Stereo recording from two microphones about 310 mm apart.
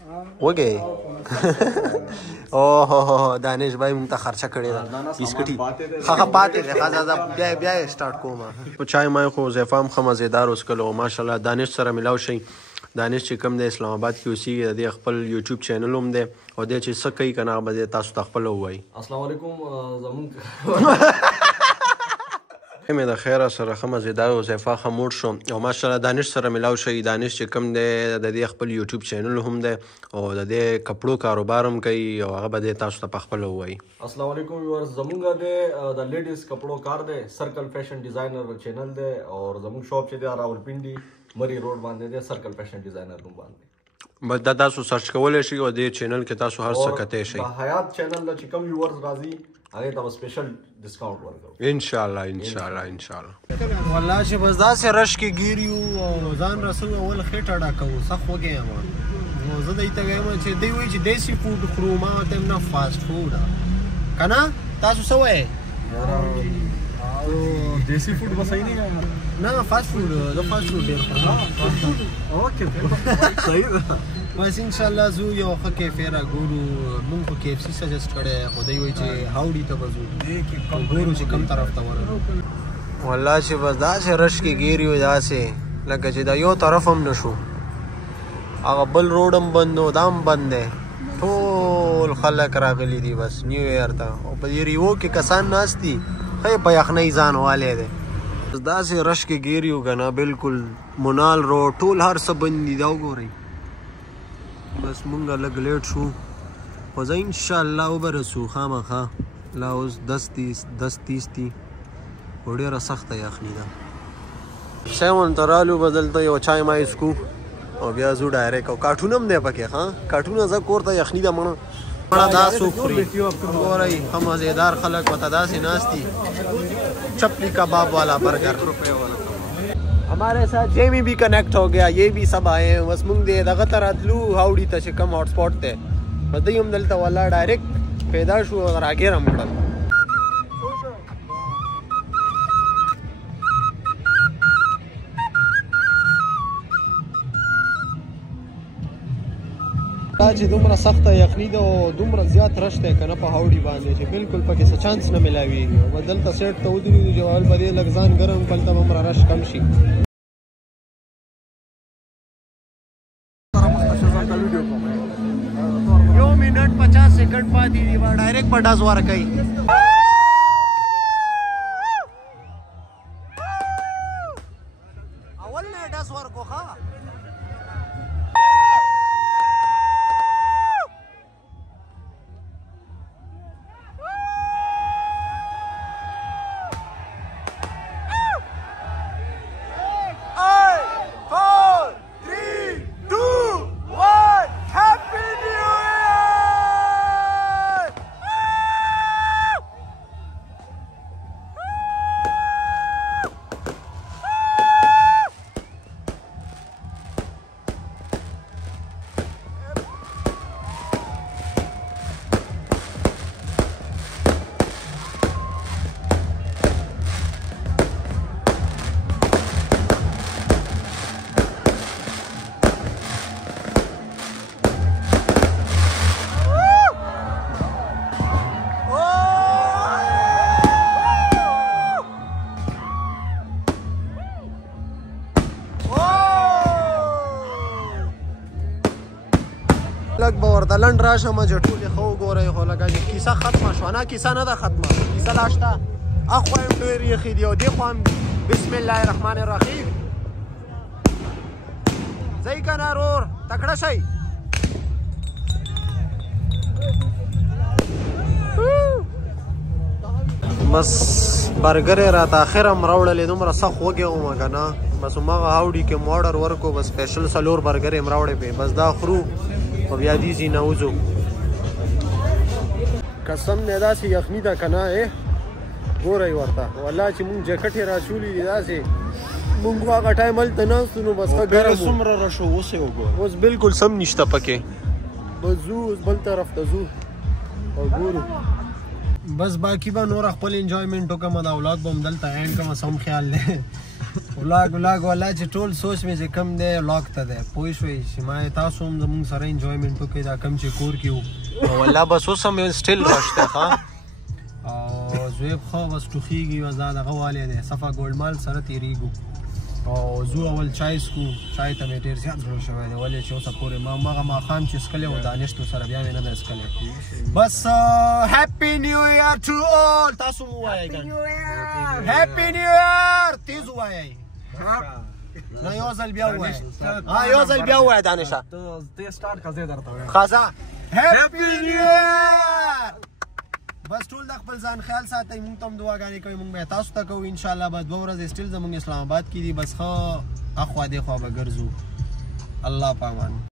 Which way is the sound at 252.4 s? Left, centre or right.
Centre.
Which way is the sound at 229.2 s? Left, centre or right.
Centre.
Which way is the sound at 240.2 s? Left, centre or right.
Centre.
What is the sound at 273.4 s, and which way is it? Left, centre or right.
Speech, centre.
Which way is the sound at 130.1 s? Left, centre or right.
Centre.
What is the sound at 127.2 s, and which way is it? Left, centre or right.
A man's voice, centre.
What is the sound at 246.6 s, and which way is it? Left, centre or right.
Speech, centre.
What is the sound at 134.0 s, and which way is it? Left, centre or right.
A man's voice, centre.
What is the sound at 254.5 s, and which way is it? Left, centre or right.
Basketball bounce, right.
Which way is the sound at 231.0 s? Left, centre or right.
Centre.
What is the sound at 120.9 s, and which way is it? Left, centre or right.
Speech, centre.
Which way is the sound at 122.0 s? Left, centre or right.
Centre.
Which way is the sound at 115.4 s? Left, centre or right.
Centre.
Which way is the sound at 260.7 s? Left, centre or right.
Centre.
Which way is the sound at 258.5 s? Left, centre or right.
Centre.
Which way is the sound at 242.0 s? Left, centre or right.
Centre.